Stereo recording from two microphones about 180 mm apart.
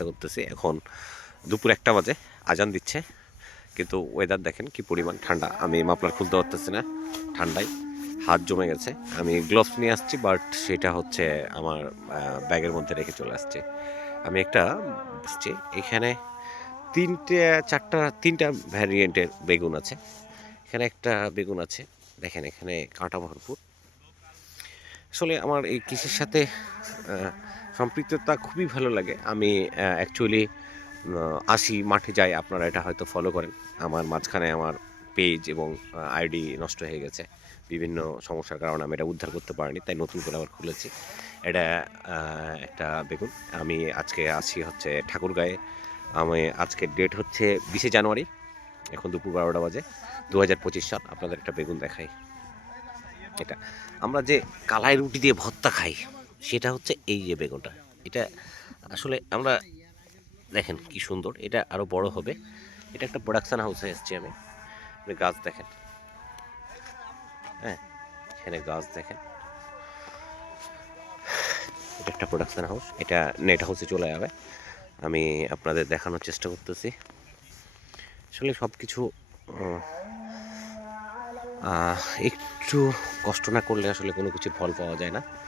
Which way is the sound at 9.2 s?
10° right (ahead or behind).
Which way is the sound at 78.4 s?
10° right (ahead or behind).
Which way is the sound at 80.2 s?
15° right (ahead or behind).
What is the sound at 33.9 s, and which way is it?
Speech, 5° left (ahead or behind).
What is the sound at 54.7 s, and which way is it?
Speech, 5° right (ahead or behind).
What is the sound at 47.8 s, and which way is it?
Speech, centre (ahead or behind).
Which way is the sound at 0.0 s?
Centre (ahead or behind).